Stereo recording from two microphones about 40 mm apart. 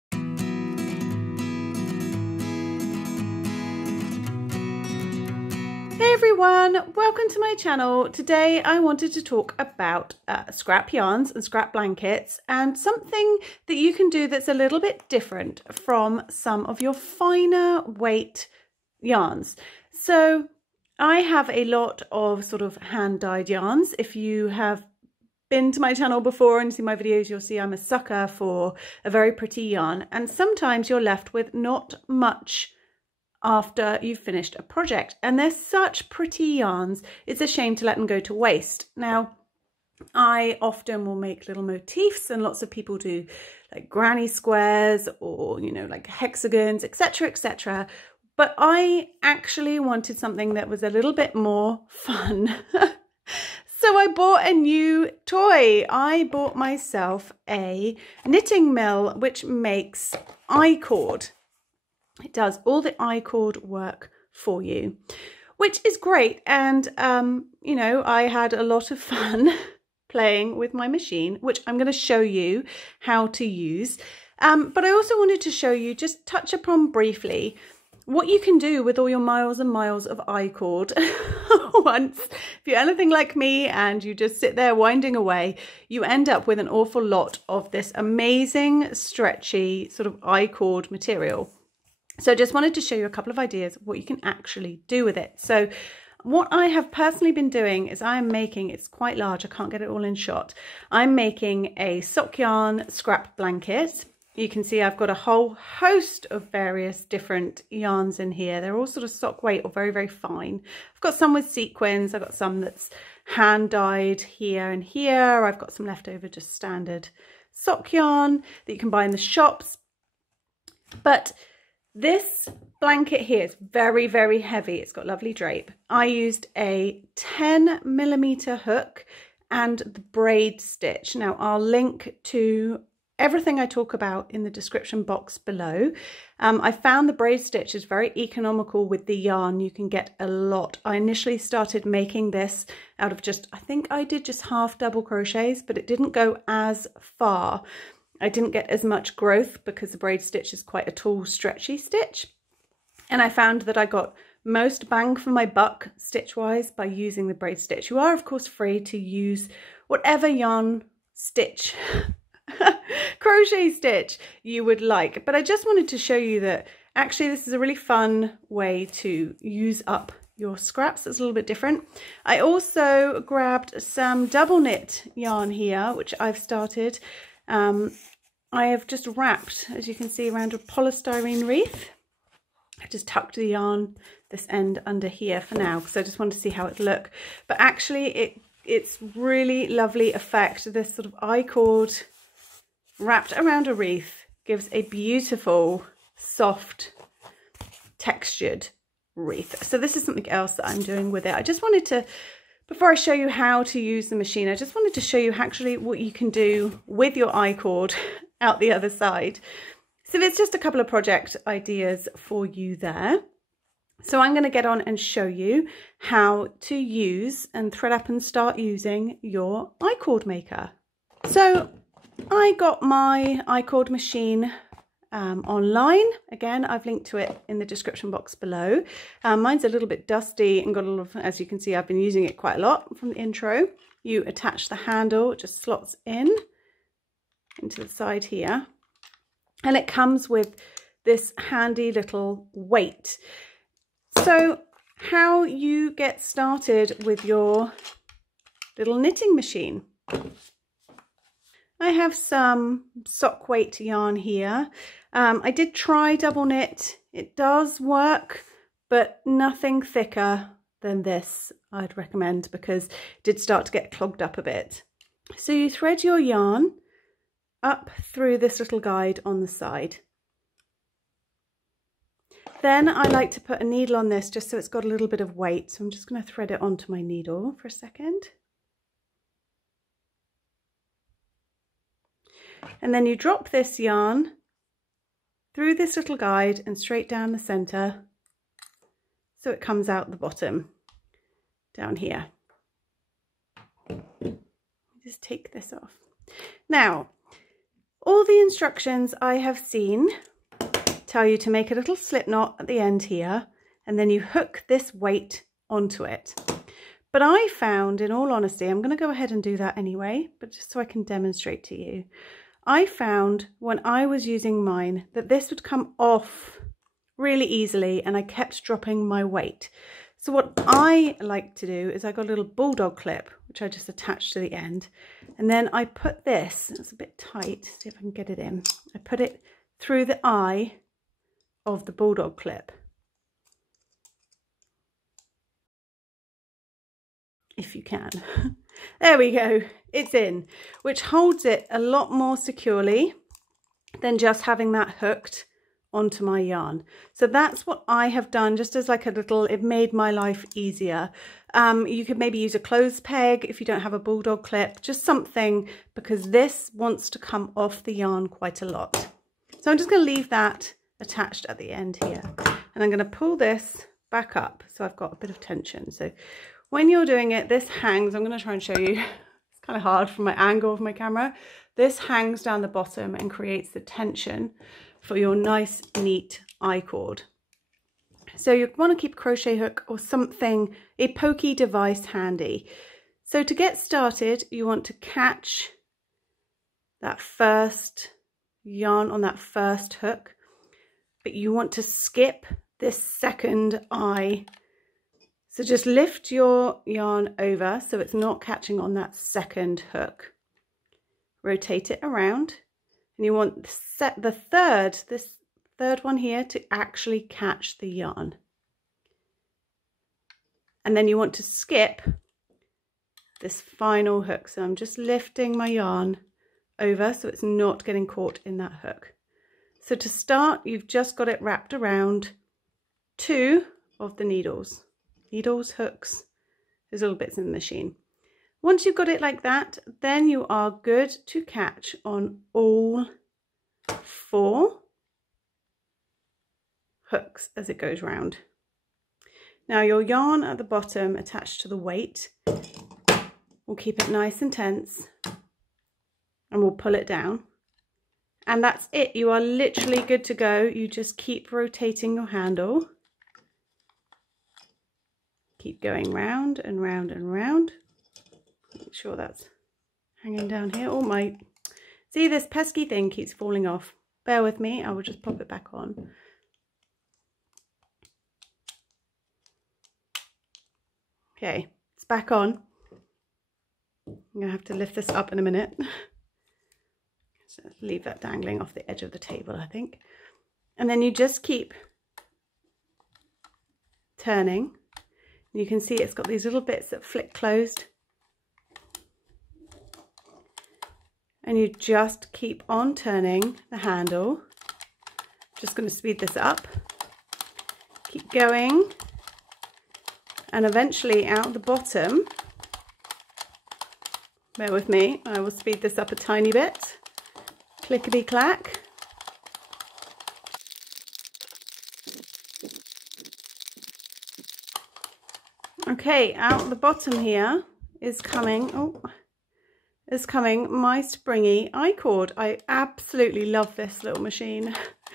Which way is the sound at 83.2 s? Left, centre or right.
Centre.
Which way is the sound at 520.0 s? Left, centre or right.
Right.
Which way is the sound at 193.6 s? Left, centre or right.
Right.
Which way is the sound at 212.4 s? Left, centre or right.
Right.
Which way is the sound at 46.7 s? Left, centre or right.
Right.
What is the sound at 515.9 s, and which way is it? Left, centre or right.
Speech, right.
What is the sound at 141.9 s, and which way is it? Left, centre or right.
Speech, right.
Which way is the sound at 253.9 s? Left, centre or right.
Centre.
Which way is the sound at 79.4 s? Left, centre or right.
Right.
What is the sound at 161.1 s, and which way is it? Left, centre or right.
Speech, right.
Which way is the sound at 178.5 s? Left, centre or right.
Right.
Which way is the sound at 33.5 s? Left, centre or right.
Right.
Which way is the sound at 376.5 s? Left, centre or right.
Right.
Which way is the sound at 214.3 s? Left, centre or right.
Right.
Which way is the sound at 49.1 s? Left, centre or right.
Right.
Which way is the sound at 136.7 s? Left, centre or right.
Right.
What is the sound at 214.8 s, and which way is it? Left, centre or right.
Speech, right.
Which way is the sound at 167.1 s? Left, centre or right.
Right.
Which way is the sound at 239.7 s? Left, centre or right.
Right.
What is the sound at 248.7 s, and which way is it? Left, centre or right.
Speech, right.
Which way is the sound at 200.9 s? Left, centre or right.
Right.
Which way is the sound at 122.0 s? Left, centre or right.
Right.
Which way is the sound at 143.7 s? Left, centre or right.
Right.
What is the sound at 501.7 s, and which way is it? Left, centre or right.
Speech, right.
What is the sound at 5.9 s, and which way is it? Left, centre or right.
A woman's voice, right.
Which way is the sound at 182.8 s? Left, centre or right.
Right.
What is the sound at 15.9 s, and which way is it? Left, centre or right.
A woman's voice, centre.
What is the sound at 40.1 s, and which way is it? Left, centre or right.
Speech, right.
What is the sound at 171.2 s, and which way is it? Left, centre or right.
Speech, centre.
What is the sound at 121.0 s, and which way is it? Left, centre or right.
Speech, right.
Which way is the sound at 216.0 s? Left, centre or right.
Right.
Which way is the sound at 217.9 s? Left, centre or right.
Right.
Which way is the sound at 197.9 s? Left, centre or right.
Right.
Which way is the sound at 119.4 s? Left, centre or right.
Right.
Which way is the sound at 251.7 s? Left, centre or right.
Right.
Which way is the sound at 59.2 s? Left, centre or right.
Centre.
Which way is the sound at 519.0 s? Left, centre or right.
Right.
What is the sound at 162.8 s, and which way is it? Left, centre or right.
Speech, right.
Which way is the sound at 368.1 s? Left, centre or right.
Centre.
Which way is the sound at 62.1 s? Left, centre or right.
Centre.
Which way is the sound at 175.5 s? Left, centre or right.
Right.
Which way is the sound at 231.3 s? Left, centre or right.
Right.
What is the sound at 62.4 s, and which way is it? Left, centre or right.
Speech, right.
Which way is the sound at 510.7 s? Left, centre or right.
Centre.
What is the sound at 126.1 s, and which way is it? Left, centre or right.
Speech, right.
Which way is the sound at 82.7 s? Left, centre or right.
Right.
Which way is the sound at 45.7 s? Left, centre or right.
Right.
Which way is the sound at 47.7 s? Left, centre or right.
Right.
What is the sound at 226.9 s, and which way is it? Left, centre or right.
A woman's voice, right.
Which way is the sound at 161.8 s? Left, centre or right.
Right.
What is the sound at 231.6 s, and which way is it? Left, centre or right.
A woman's voice, right.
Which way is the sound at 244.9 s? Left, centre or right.
Right.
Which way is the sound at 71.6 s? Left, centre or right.
Centre.